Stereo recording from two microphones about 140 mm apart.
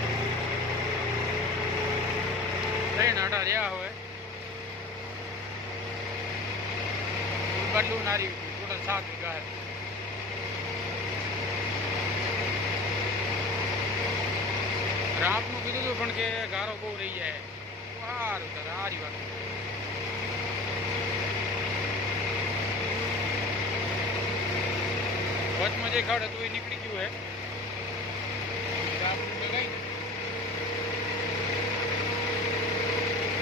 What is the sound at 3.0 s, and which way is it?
Vehicle, 25° right (ahead or behind).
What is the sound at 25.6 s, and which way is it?
Speech, centre (ahead or behind).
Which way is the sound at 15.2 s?
15° right (ahead or behind).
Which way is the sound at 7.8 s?
20° right (ahead or behind).